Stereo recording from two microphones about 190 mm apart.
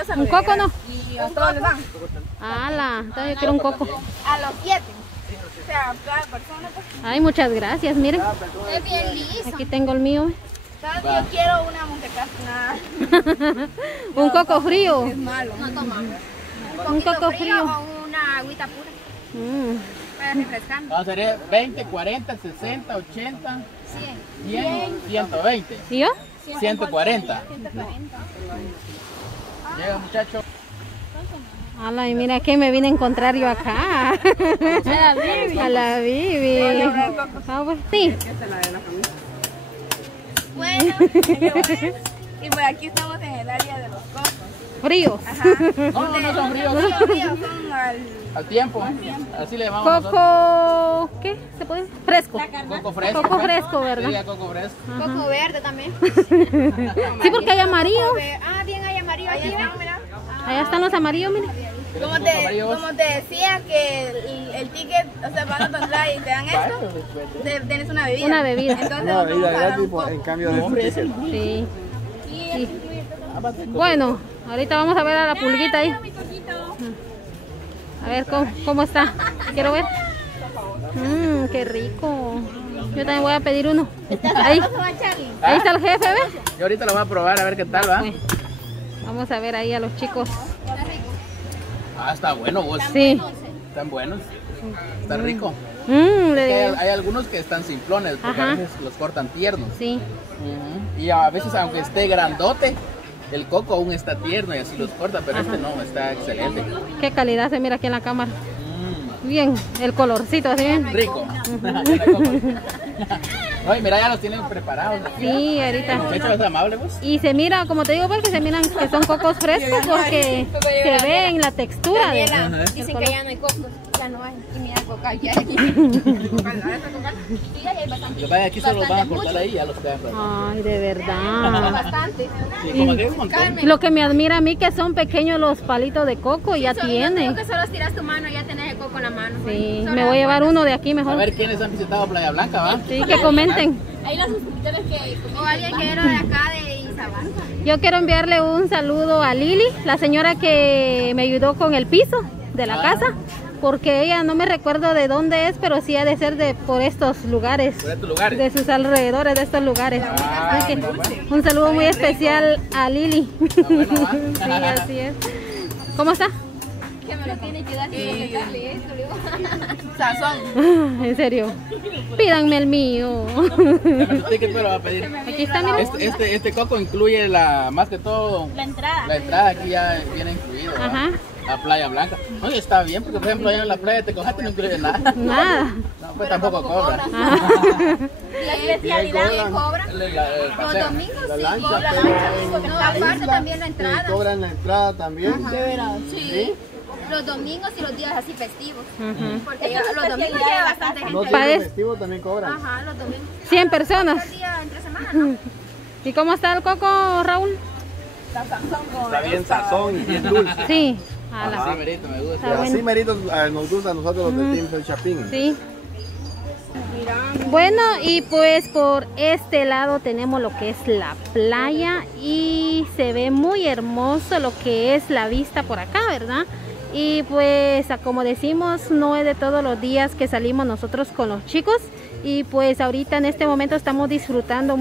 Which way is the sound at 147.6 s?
5° left (ahead or behind).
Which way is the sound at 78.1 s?
5° right (ahead or behind).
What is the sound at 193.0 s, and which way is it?
Speech, 15° left (ahead or behind).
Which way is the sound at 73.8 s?
Centre (ahead or behind).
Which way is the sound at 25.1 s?
30° left (ahead or behind).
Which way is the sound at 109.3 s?
Centre (ahead or behind).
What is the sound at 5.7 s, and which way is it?
Speech, 10° right (ahead or behind).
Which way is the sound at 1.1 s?
15° right (ahead or behind).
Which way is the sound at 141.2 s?
25° left (ahead or behind).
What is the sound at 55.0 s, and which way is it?
A woman's voice, 40° left (ahead or behind).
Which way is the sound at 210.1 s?
60° left (ahead or behind).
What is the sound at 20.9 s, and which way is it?
Speech, 30° left (ahead or behind).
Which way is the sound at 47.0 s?
5° right (ahead or behind).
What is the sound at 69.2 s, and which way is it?
Speech, 20° right (ahead or behind).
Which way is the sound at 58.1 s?
40° left (ahead or behind).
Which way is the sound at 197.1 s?
20° left (ahead or behind).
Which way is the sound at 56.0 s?
5° left (ahead or behind).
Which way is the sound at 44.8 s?
5° right (ahead or behind).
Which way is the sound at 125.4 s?
5° right (ahead or behind).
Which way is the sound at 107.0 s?
Centre (ahead or behind).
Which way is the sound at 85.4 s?
Centre (ahead or behind).